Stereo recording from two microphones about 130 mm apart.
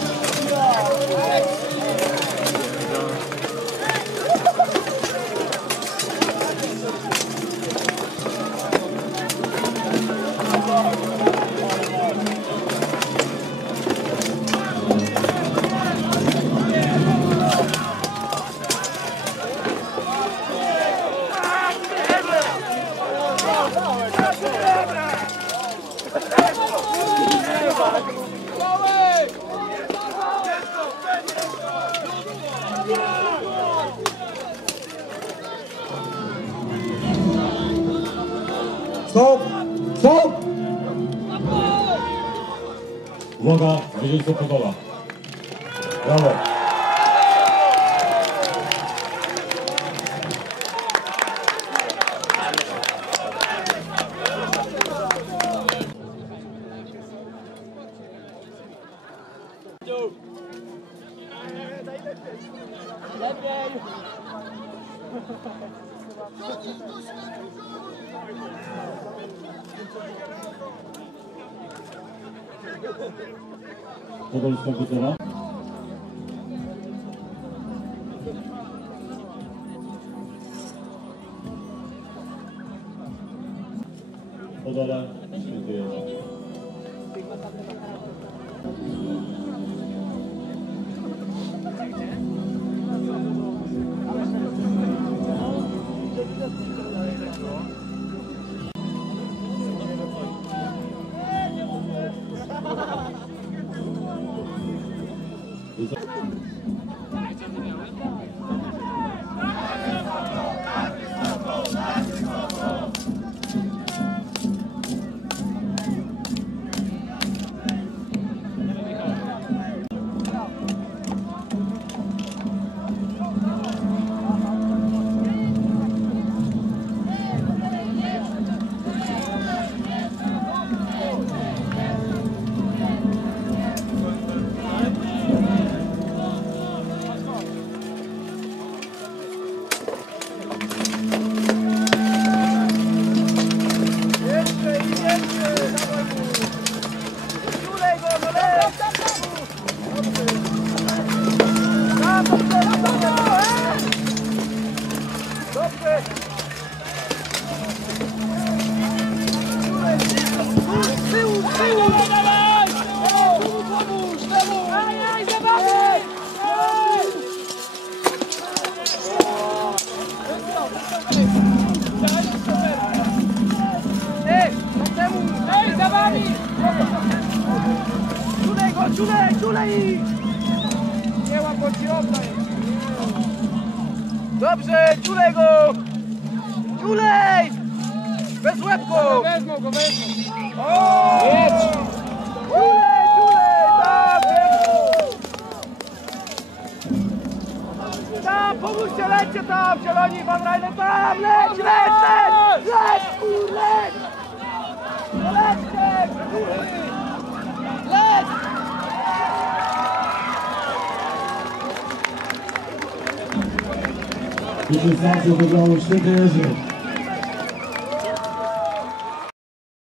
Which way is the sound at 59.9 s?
45° right (ahead or behind).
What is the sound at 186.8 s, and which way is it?
Speech, 5° left (ahead or behind).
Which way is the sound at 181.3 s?
25° left (ahead or behind).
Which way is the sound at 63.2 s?
35° right (ahead or behind).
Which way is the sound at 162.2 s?
45° left (ahead or behind).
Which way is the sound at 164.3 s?
25° left (ahead or behind).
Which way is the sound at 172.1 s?
40° left (ahead or behind).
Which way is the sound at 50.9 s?
45° right (ahead or behind).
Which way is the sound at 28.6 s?
40° left (ahead or behind).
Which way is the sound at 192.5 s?
30° left (ahead or behind).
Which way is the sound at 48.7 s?
45° right (ahead or behind).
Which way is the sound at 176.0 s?
20° left (ahead or behind).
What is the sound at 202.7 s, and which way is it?
Speech, 10° left (ahead or behind).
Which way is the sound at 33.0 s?
50° right (ahead or behind).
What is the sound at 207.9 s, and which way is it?
Run, 40° left (ahead or behind).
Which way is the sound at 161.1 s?
30° left (ahead or behind).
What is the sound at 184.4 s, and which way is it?
Speech, 5° left (ahead or behind).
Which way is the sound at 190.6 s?
20° right (ahead or behind).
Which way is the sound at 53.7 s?
35° right (ahead or behind).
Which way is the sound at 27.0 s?
Centre (ahead or behind).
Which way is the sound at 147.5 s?
Centre (ahead or behind).